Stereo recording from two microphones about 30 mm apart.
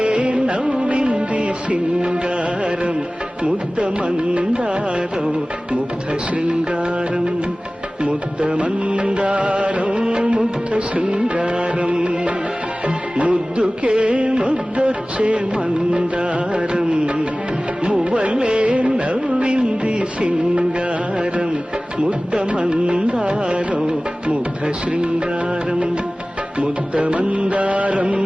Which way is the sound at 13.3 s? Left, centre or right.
Right.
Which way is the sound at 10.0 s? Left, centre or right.
Right.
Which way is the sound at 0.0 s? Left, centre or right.
Right.